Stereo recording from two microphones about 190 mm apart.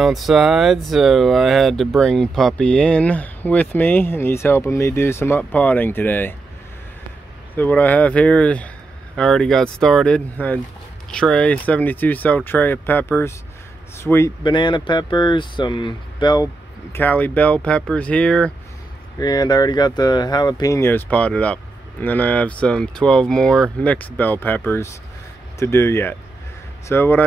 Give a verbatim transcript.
outside, so I had to bring Puppy in with me, and he's helping me do some up potting today. So what I have here, I already got started. I had tray, seventy-two cell tray of peppers, sweet banana peppers, some bell Cali bell peppers here, and I already got the jalapenos potted up. And then I have some twelve more mixed bell peppers to do yet. So what I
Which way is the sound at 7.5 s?
10° left (ahead or behind).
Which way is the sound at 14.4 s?
25° left (ahead or behind).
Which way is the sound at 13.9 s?
15° left (ahead or behind).